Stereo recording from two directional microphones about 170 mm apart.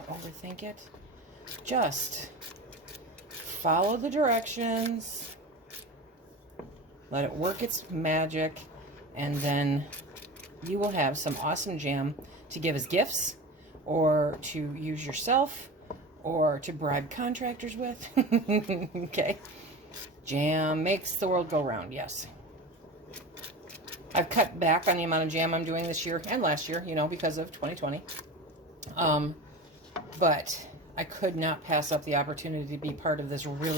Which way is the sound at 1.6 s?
45° right (ahead or behind).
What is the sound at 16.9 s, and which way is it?
Speech, 45° right (ahead or behind).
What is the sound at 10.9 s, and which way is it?
Speech, 45° right (ahead or behind).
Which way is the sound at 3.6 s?
45° right (ahead or behind).